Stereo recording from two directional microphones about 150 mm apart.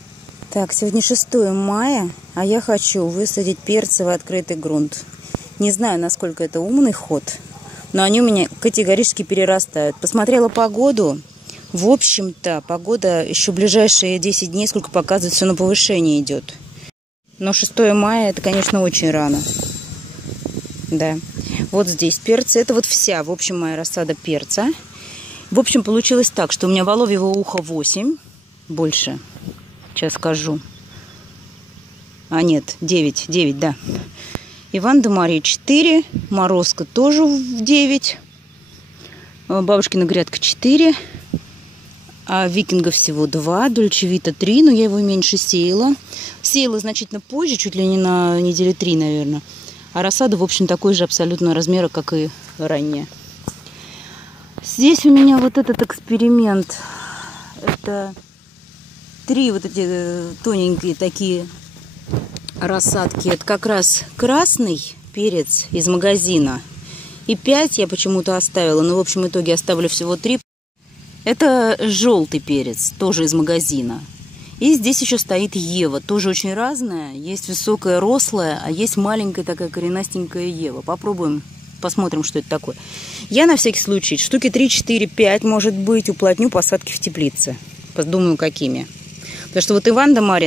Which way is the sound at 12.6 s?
20° right (ahead or behind).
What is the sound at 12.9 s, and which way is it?
Speech, 5° right (ahead or behind).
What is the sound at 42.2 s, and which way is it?
A woman's voice, 5° right (ahead or behind).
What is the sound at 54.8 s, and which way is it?
Speech, 5° right (ahead or behind).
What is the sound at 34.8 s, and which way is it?
Speech, 10° right (ahead or behind).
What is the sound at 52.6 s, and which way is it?
Speech, 10° left (ahead or behind).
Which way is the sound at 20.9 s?
10° left (ahead or behind).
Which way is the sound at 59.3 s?
10° left (ahead or behind).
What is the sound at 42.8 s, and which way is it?
Speech, 10° left (ahead or behind).